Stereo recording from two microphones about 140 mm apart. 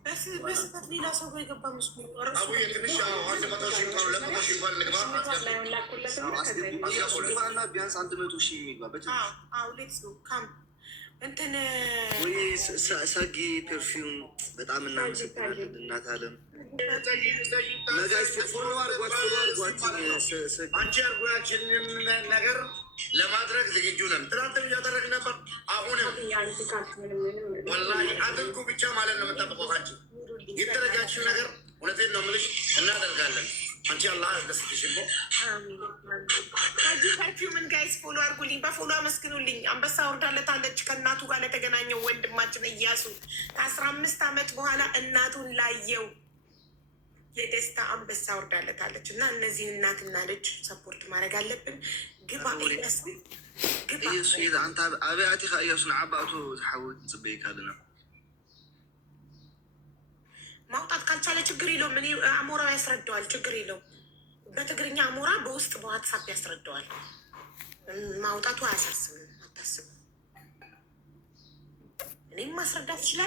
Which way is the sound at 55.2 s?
10° right (ahead or behind).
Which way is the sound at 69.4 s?
15° right (ahead or behind).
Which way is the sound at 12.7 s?
15° right (ahead or behind).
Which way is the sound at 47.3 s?
20° right (ahead or behind).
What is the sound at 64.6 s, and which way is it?
Speech, 15° right (ahead or behind).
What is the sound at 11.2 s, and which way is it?
A man's voice, 35° right (ahead or behind).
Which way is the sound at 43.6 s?
20° right (ahead or behind).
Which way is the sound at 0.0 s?
35° right (ahead or behind).